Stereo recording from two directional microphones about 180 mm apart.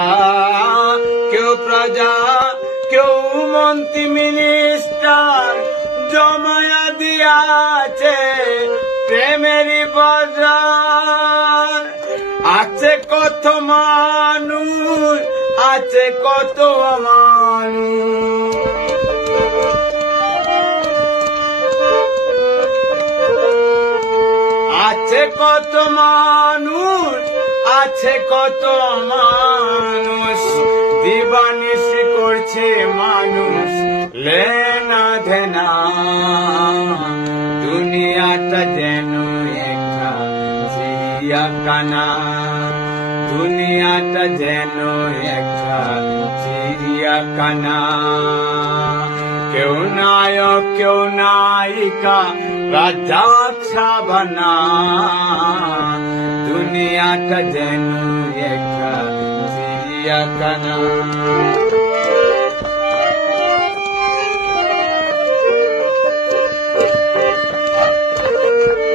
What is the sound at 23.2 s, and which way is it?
Music, 35° right (ahead or behind).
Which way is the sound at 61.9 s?
35° right (ahead or behind).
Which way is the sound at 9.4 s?
10° left (ahead or behind).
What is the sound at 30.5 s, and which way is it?
Speech, 35° right (ahead or behind).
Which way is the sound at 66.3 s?
30° right (ahead or behind).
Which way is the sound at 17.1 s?
15° left (ahead or behind).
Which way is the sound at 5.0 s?
10° left (ahead or behind).